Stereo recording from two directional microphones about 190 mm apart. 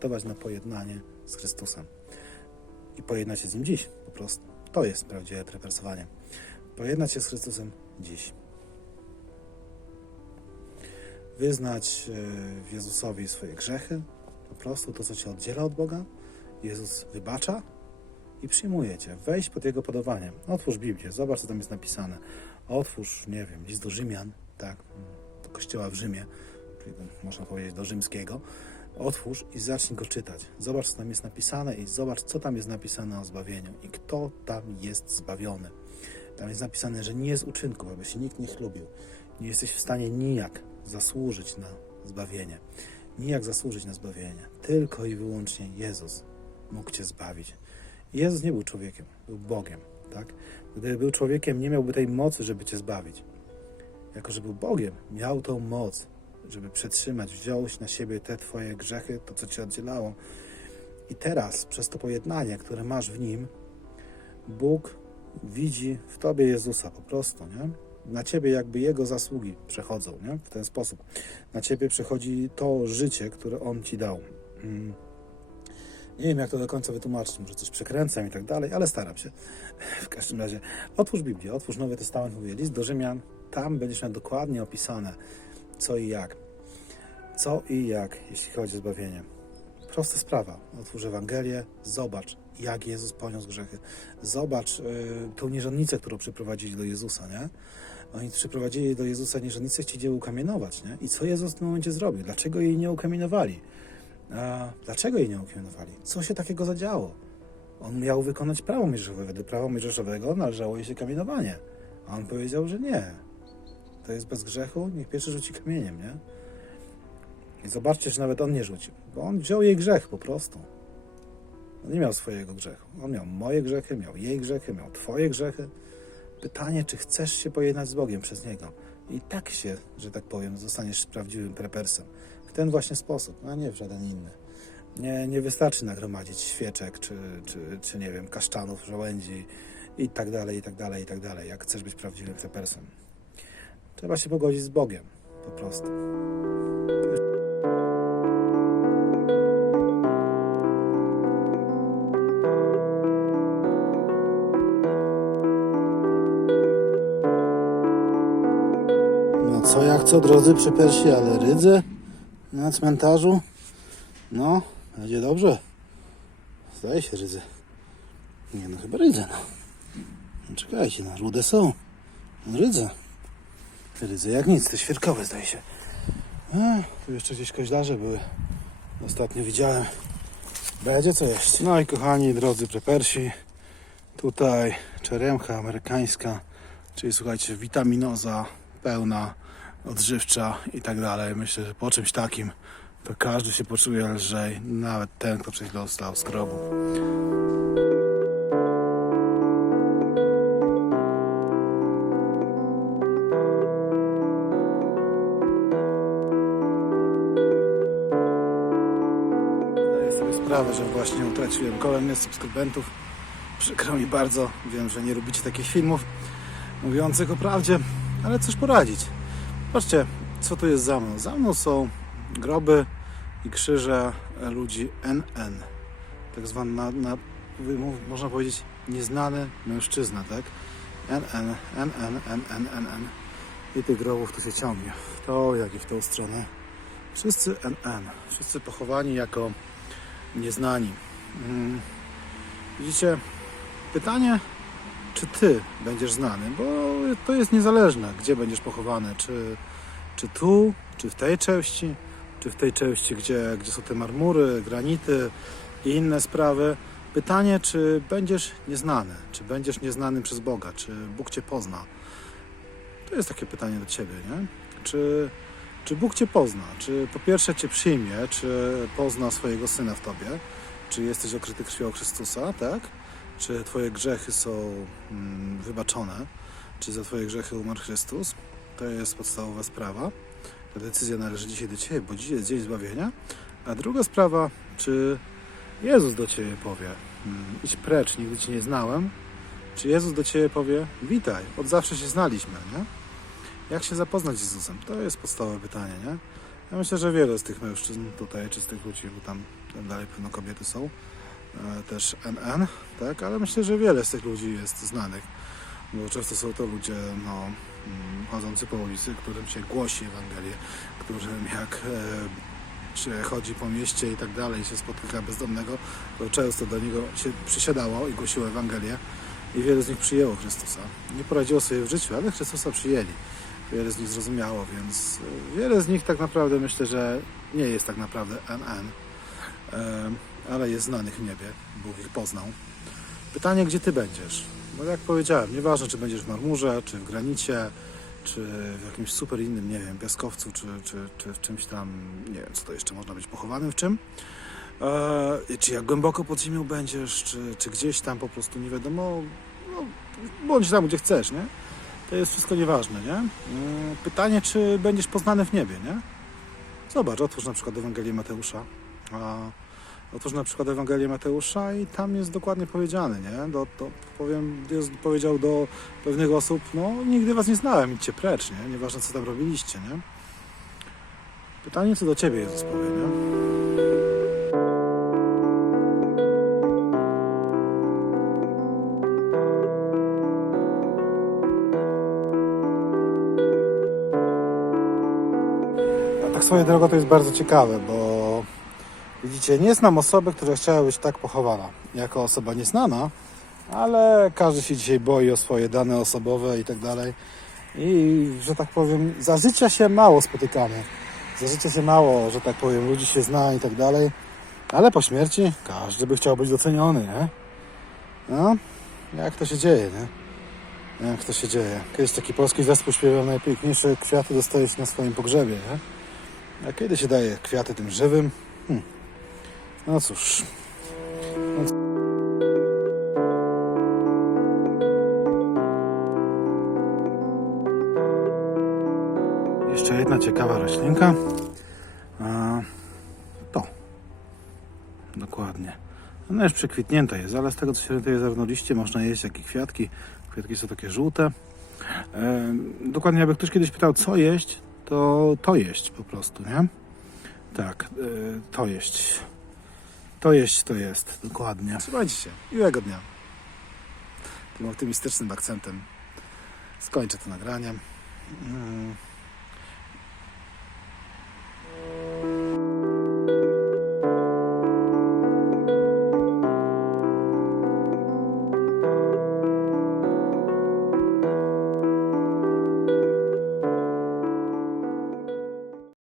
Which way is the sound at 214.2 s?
Centre (ahead or behind).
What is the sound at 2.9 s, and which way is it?
Speech, 10° right (ahead or behind).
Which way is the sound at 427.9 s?
Centre (ahead or behind).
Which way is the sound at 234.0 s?
20° left (ahead or behind).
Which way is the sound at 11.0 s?
15° right (ahead or behind).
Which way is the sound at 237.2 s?
15° right (ahead or behind).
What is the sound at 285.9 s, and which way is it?
Speech, 5° left (ahead or behind).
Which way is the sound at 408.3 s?
Centre (ahead or behind).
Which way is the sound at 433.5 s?
10° right (ahead or behind).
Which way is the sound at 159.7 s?
25° right (ahead or behind).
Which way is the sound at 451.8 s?
Centre (ahead or behind).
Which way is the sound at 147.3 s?
Centre (ahead or behind).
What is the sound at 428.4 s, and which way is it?
Piano, centre (ahead or behind).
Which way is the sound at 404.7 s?
10° right (ahead or behind).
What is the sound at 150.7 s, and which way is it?
Keyboard, centre (ahead or behind).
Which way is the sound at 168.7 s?
30° right (ahead or behind).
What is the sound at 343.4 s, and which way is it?
Speech, centre (ahead or behind).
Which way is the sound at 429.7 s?
10° right (ahead or behind).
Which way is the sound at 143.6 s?
10° right (ahead or behind).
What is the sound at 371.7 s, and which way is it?
Speech, 5° right (ahead or behind).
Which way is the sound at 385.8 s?
10° right (ahead or behind).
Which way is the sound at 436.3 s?
10° right (ahead or behind).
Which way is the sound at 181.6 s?
Centre (ahead or behind).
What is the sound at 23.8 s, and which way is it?
A man's voice, 10° right (ahead or behind).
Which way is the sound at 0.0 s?
10° right (ahead or behind).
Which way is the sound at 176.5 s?
30° right (ahead or behind).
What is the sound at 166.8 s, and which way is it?
Speech, 30° right (ahead or behind).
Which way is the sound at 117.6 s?
10° right (ahead or behind).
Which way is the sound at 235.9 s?
40° right (ahead or behind).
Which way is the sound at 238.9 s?
5° left (ahead or behind).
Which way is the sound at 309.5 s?
Centre (ahead or behind).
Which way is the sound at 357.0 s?
Centre (ahead or behind).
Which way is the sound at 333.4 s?
Centre (ahead or behind).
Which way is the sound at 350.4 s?
5° right (ahead or behind).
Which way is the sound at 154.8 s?
Centre (ahead or behind).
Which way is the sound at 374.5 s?
Centre (ahead or behind).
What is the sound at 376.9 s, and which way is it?
Keyboard, centre (ahead or behind).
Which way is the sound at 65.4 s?
10° right (ahead or behind).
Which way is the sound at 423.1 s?
Centre (ahead or behind).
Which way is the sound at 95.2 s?
10° right (ahead or behind).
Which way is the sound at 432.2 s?
15° right (ahead or behind).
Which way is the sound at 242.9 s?
Centre (ahead or behind).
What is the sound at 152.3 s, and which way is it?
Piano, centre (ahead or behind).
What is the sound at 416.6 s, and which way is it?
Speech, 5° left (ahead or behind).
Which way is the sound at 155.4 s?
Centre (ahead or behind).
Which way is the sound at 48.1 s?
15° right (ahead or behind).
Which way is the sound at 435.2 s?
10° right (ahead or behind).